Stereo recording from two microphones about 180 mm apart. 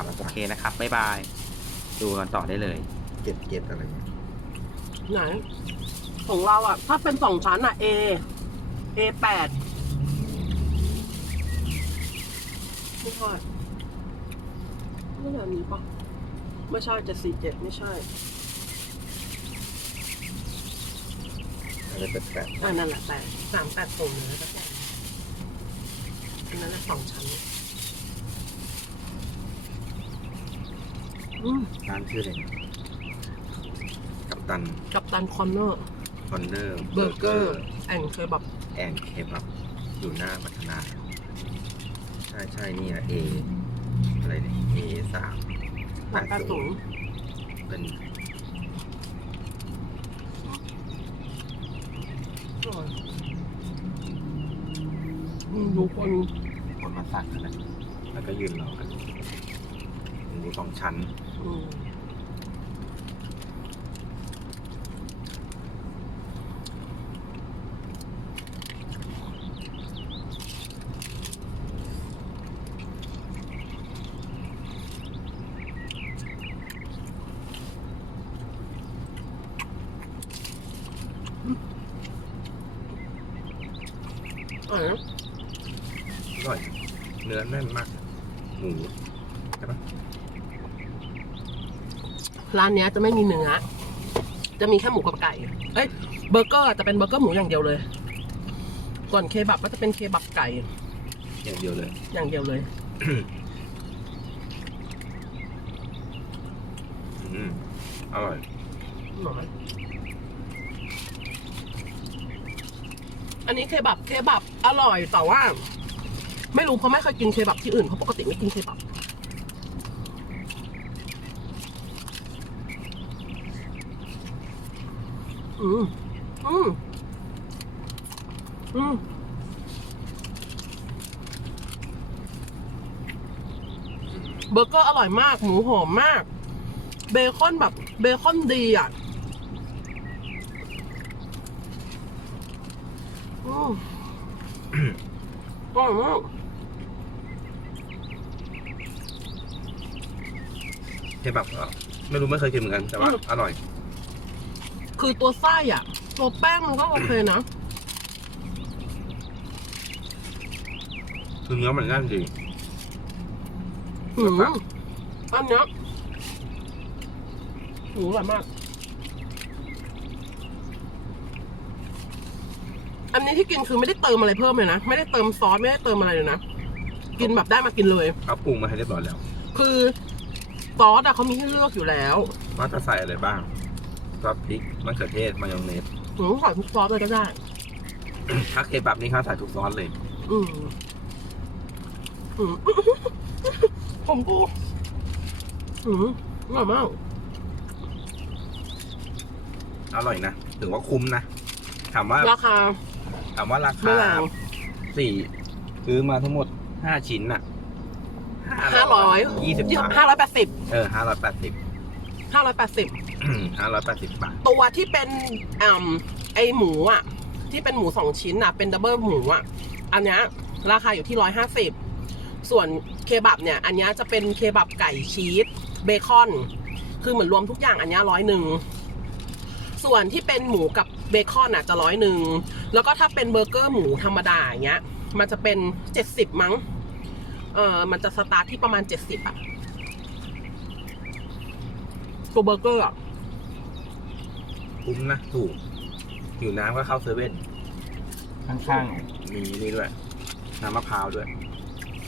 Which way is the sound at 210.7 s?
Centre (ahead or behind).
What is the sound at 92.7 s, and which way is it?
Speech, 60° right (ahead or behind).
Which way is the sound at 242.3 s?
50° right (ahead or behind).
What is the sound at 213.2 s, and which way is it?
Speech, centre (ahead or behind).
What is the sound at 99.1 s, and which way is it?
Speech, 55° right (ahead or behind).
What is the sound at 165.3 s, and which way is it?
Speech, 50° right (ahead or behind).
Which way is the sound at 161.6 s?
Centre (ahead or behind).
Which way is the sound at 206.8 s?
Centre (ahead or behind).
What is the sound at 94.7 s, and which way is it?
Speech, 60° right (ahead or behind).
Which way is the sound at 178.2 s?
Centre (ahead or behind).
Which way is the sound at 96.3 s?
60° right (ahead or behind).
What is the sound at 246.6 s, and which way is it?
Speech, 5° left (ahead or behind).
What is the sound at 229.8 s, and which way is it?
Speech, 55° right (ahead or behind).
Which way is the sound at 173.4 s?
55° right (ahead or behind).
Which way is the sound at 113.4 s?
45° right (ahead or behind).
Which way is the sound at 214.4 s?
60° right (ahead or behind).